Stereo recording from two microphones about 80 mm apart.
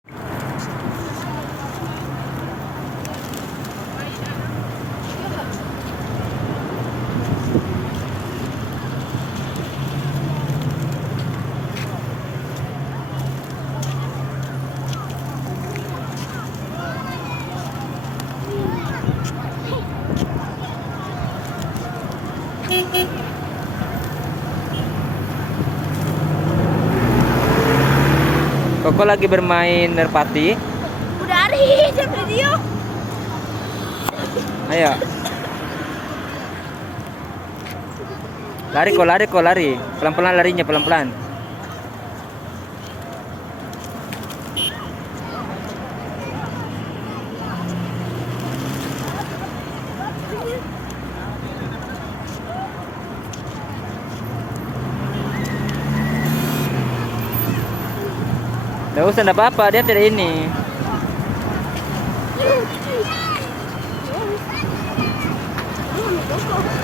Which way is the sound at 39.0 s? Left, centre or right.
Centre.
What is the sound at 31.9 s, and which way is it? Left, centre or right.
Speech, centre.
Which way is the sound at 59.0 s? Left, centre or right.
Centre.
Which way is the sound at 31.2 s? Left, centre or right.
Centre.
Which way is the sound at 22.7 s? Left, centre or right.
Left.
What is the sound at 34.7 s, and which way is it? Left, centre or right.
Vehicle, right.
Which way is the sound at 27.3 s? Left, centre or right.
Left.